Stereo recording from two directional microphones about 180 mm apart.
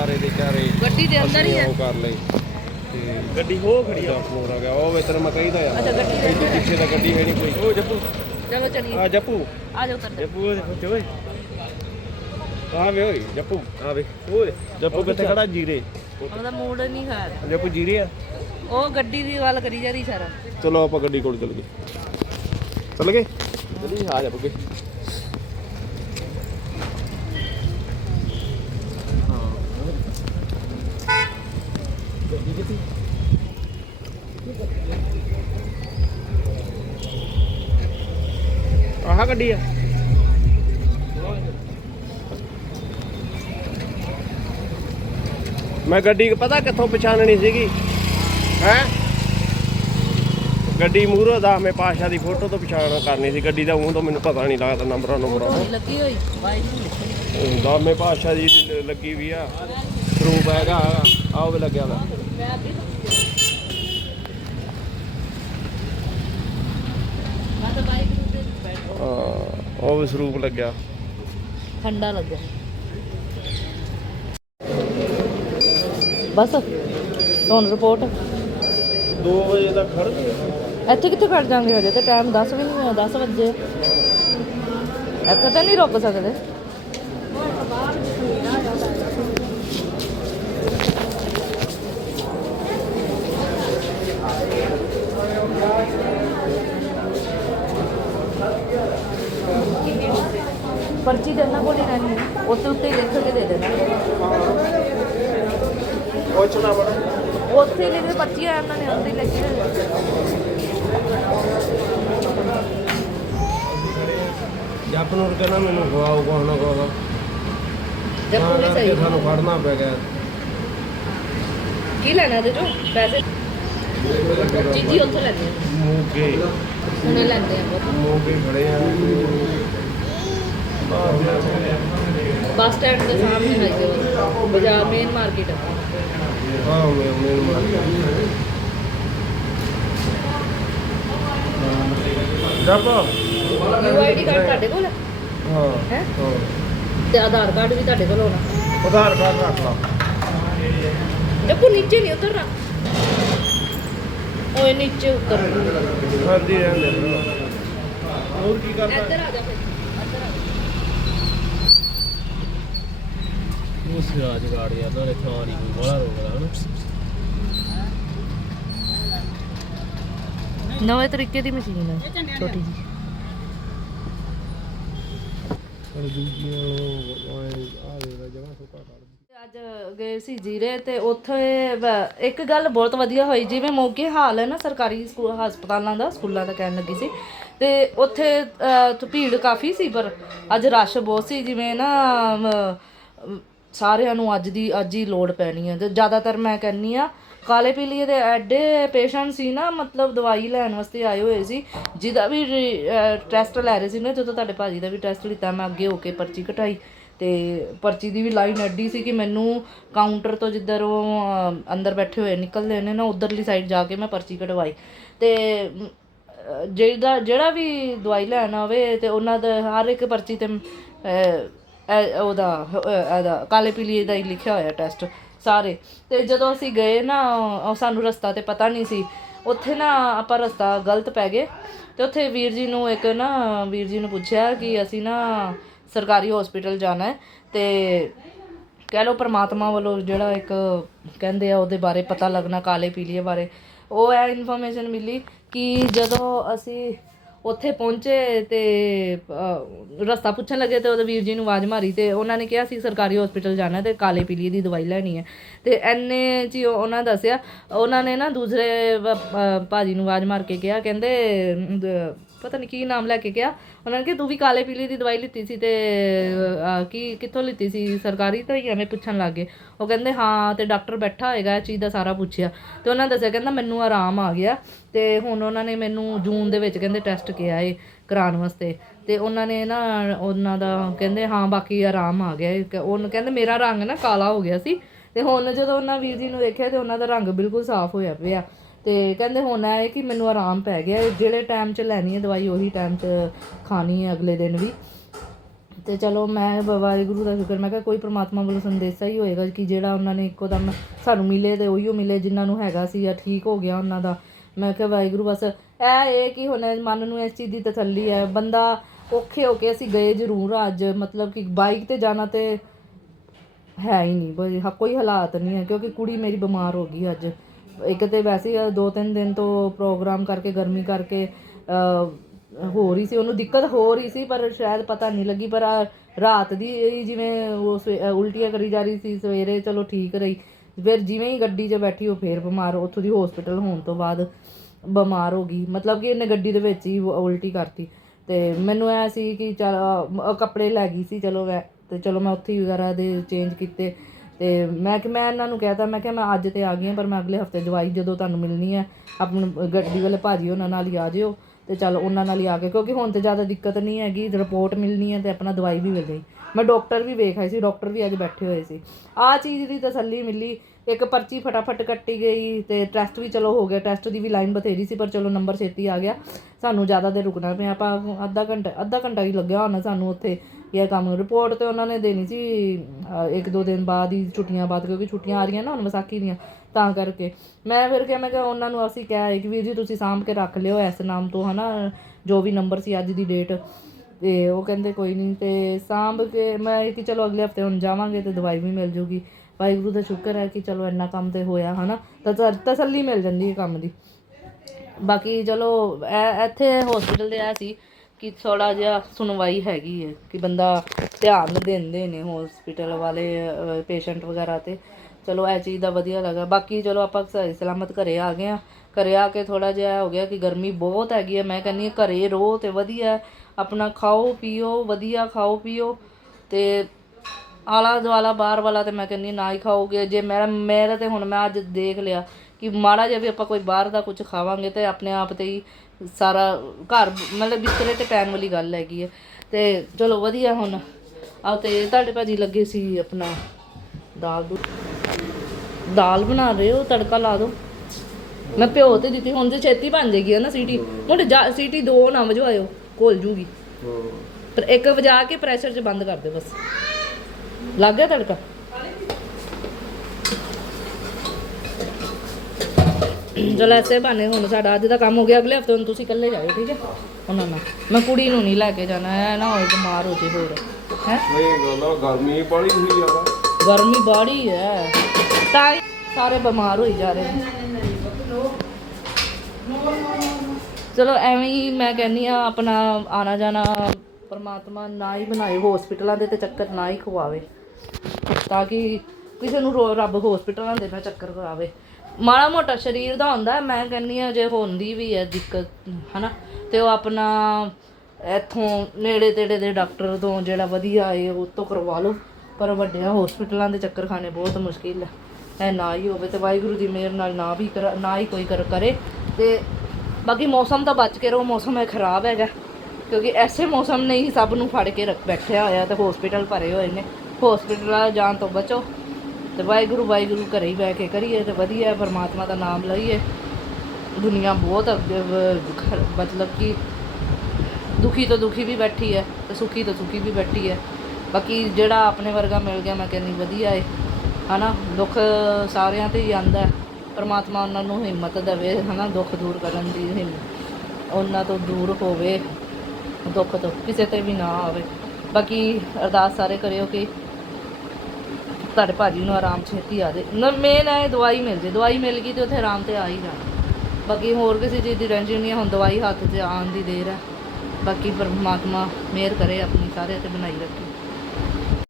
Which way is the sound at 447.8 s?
25° left (ahead or behind).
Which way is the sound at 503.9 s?
5° left (ahead or behind).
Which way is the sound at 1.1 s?
60° left (ahead or behind).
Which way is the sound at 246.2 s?
15° left (ahead or behind).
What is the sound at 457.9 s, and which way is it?
A woman's voice, 10° left (ahead or behind).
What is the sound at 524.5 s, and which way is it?
A woman's voice, 5° left (ahead or behind).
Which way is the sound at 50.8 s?
5° left (ahead or behind).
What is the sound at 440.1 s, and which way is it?
Speech, 45° left (ahead or behind).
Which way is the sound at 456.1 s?
25° left (ahead or behind).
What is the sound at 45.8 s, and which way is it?
Speech, 10° left (ahead or behind).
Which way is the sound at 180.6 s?
5° left (ahead or behind).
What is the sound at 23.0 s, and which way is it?
Speech, 15° left (ahead or behind).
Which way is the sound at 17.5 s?
20° left (ahead or behind).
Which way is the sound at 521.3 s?
5° left (ahead or behind).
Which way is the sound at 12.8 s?
45° left (ahead or behind).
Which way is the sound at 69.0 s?
25° right (ahead or behind).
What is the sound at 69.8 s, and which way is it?
Speech, 15° right (ahead or behind).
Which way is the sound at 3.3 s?
10° left (ahead or behind).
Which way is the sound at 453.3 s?
40° left (ahead or behind).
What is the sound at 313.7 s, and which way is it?
Speech, 15° left (ahead or behind).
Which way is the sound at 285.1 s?
15° left (ahead or behind).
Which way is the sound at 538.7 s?
Centre (ahead or behind).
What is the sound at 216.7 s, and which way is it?
A woman's voice, 5° left (ahead or behind).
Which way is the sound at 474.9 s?
15° left (ahead or behind).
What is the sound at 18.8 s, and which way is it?
Speech, 35° right (ahead or behind).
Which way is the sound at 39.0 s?
5° left (ahead or behind).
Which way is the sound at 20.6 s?
25° left (ahead or behind).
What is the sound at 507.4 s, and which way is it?
A woman's voice, 5° left (ahead or behind).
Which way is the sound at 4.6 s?
35° left (ahead or behind).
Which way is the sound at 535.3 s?
Centre (ahead or behind).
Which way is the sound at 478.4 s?
15° left (ahead or behind).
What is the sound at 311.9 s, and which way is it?
Speech, 15° left (ahead or behind).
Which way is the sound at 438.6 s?
20° left (ahead or behind).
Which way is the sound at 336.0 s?
15° left (ahead or behind).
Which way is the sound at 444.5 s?
45° left (ahead or behind).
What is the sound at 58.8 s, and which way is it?
Speech, 5° left (ahead or behind).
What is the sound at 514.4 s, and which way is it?
A woman's voice, centre (ahead or behind).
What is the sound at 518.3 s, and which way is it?
A woman's voice, 5° left (ahead or behind).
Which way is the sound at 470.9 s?
5° left (ahead or behind).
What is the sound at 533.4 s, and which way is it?
Speech, 5° left (ahead or behind).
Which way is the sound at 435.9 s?
5° left (ahead or behind).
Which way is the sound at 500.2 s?
5° left (ahead or behind).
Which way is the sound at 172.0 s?
15° left (ahead or behind).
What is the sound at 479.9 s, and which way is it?
Speech, 10° left (ahead or behind).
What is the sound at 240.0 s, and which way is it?
Speech, 5° left (ahead or behind).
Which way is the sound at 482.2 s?
5° left (ahead or behind).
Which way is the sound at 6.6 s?
60° right (ahead or behind).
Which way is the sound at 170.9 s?
5° right (ahead or behind).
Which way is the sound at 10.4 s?
15° left (ahead or behind).